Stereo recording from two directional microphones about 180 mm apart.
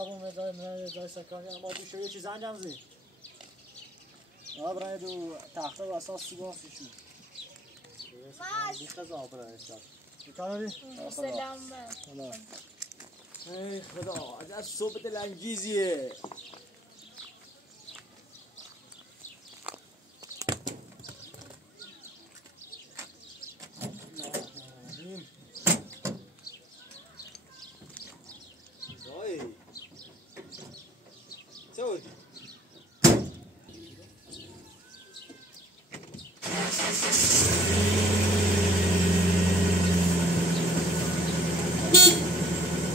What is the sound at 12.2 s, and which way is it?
Speech, 15° right (ahead or behind).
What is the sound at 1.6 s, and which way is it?
Speech, 25° right (ahead or behind).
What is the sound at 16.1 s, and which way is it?
Speech, 30° left (ahead or behind).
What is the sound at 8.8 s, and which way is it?
Speech, 10° right (ahead or behind).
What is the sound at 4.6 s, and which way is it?
Speech, 10° right (ahead or behind).